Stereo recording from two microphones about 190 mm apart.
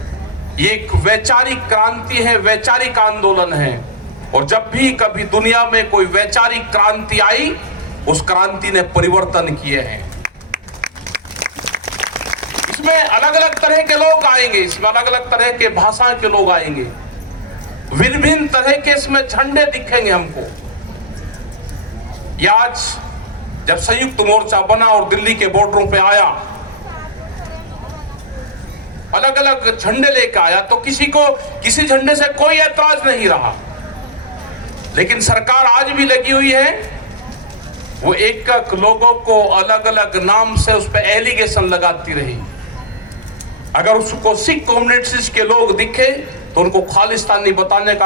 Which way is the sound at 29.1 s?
45° right (ahead or behind).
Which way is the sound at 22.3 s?
45° right (ahead or behind).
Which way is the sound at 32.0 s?
45° right (ahead or behind).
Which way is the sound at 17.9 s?
45° right (ahead or behind).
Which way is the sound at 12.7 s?
50° right (ahead or behind).